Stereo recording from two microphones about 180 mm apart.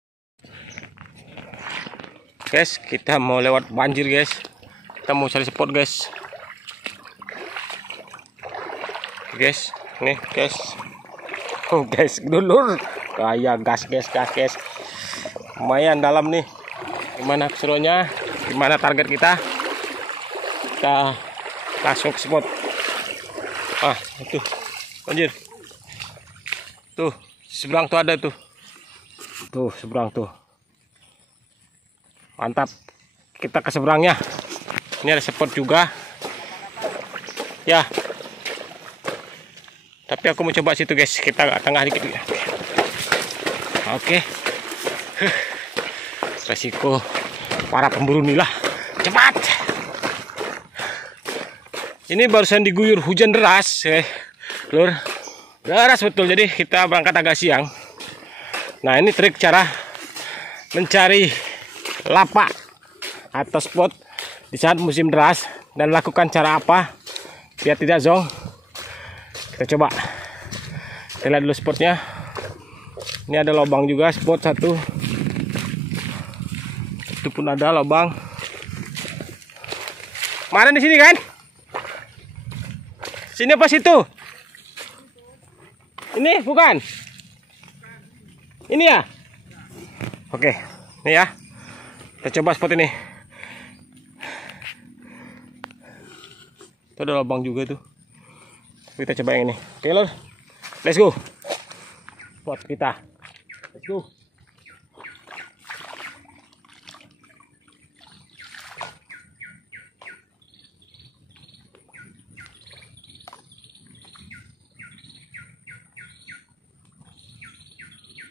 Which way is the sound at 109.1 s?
15° left (ahead or behind).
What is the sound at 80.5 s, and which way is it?
Speech, 10° left (ahead or behind).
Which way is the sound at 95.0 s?
10° left (ahead or behind).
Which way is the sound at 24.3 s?
25° right (ahead or behind).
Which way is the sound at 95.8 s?
10° left (ahead or behind).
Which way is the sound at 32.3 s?
Centre (ahead or behind).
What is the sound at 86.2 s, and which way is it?
Speech, 30° left (ahead or behind).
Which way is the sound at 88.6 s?
35° left (ahead or behind).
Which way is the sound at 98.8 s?
15° right (ahead or behind).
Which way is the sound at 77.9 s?
10° right (ahead or behind).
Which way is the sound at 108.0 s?
5° left (ahead or behind).